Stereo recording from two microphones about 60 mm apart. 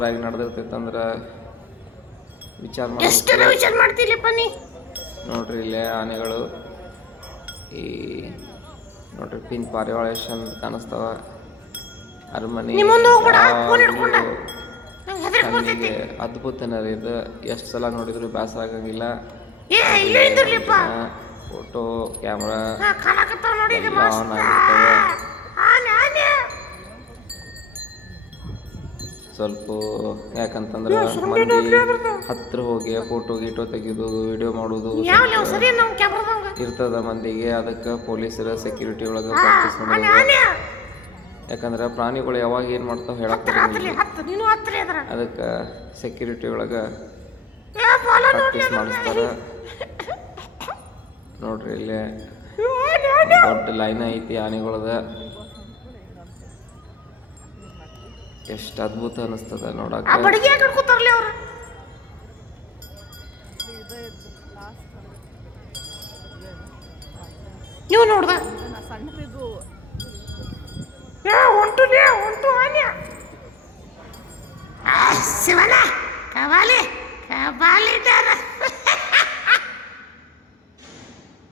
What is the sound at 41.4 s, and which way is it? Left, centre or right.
Speech, left.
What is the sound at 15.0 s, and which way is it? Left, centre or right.
Music, left.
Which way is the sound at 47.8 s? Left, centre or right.
Left.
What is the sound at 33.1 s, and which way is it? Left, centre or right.
Speech, left.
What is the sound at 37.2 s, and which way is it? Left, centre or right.
Speech, left.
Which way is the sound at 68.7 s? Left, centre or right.
Right.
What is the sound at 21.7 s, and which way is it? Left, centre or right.
Speech, left.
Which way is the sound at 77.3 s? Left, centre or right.
Left.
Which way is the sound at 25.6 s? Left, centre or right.
Left.